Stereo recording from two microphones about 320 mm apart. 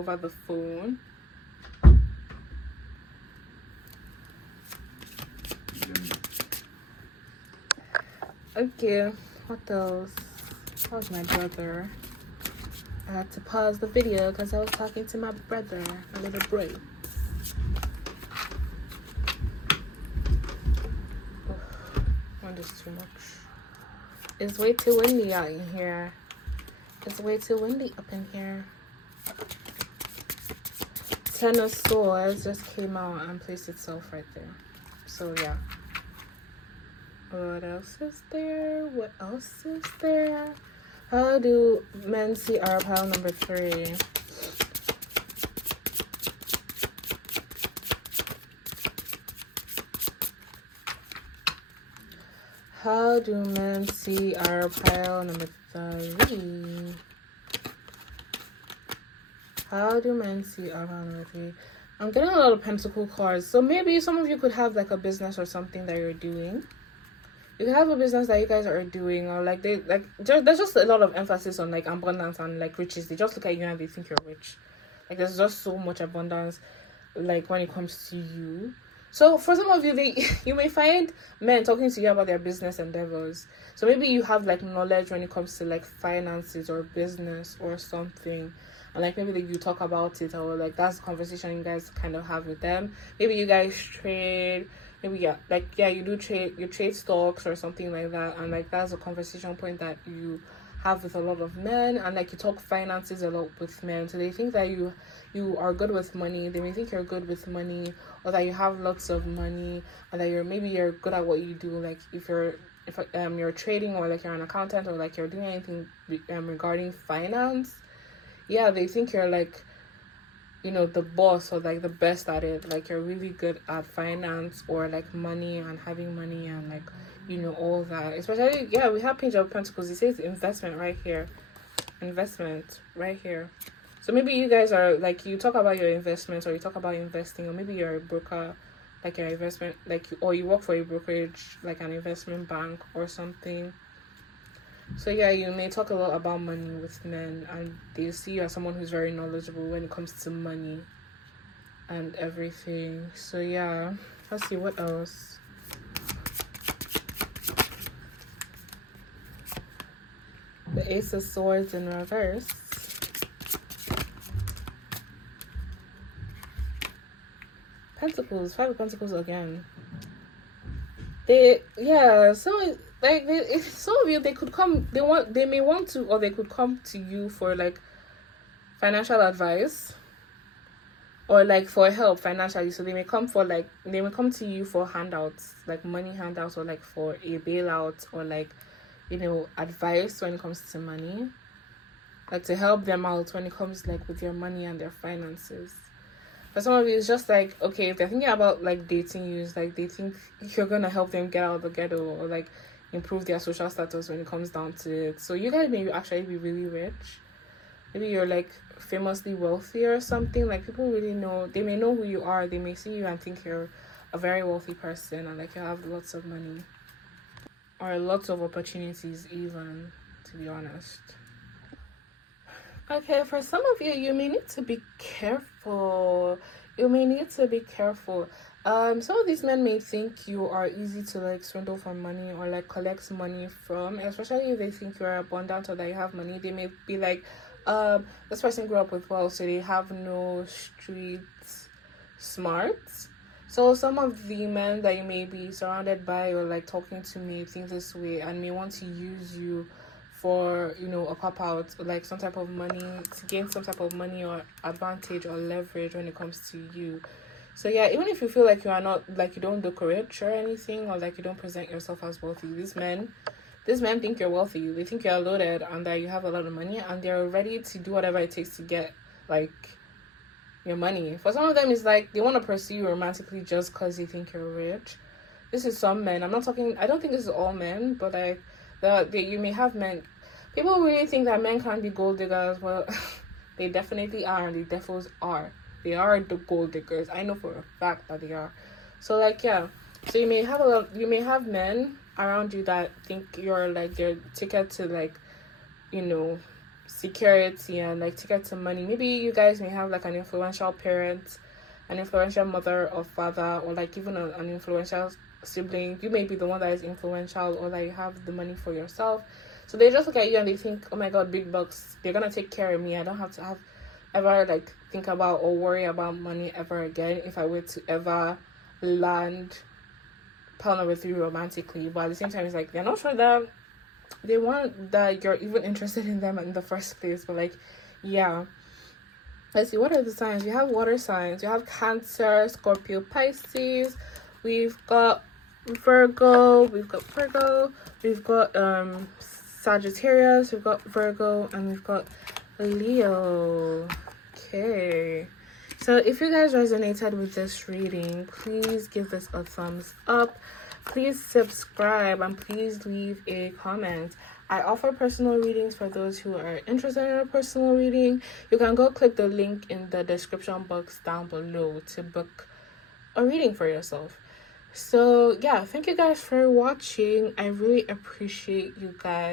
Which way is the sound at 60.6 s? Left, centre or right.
Centre.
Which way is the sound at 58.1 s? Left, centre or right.
Centre.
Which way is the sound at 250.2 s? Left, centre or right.
Centre.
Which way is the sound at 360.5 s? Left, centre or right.
Left.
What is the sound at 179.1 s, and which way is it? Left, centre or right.
A woman's voice, centre.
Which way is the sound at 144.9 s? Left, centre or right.
Centre.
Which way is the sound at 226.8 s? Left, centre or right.
Centre.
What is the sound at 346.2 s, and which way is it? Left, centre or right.
Speech, centre.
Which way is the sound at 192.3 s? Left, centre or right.
Centre.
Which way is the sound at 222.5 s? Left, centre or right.
Centre.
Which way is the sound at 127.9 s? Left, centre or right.
Centre.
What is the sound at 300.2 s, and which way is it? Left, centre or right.
Speech, centre.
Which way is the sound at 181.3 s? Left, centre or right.
Centre.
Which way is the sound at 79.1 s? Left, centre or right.
Centre.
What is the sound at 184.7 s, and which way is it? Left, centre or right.
A woman's voice, centre.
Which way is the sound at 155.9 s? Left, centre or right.
Centre.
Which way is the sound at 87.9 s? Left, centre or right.
Centre.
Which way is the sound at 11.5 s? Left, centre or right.
Centre.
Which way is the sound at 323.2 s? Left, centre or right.
Centre.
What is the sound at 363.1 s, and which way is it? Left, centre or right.
Speech, centre.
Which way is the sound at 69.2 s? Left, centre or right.
Centre.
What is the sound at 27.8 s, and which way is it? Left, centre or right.
Speech, centre.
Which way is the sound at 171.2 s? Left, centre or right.
Centre.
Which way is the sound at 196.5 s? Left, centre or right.
Centre.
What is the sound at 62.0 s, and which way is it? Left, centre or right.
Speech, centre.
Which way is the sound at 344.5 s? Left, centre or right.
Centre.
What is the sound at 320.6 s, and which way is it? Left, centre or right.
Speech, centre.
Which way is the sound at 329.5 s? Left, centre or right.
Centre.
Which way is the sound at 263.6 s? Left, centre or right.
Centre.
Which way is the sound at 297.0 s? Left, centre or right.
Centre.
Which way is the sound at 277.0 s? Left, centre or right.
Centre.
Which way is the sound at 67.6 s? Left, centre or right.
Centre.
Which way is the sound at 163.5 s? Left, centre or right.
Centre.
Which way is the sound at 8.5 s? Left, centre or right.
Centre.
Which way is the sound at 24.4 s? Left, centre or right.
Centre.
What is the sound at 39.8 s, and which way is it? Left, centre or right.
Speech, centre.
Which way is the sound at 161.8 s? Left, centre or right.
Centre.